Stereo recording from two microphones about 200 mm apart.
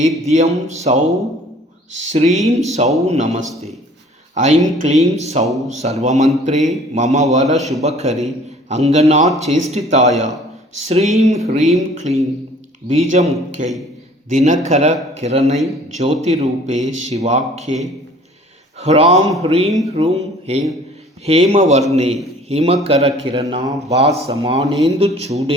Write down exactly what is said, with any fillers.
వేద్యం సౌ శ్రీం సౌ నమస్తే. ఐం క్లీం సౌ సర్వమంత్రే మమ వర శుభకరి అంగనా చేష్టితాయ శ్రీం హ్రీం క్లీం బీజముఖ్యై దినకర కిరణై జ్యోతిరూపే శివాఖ్యే హ్రాం హ్రీం హ్రూం హే హేమవర్ణే హిమకర కిరణ బా సమానేందు చూడే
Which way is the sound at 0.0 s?
35° right (ahead or behind).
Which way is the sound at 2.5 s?
35° right (ahead or behind).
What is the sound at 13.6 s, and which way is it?
A man's voice, 40° right (ahead or behind).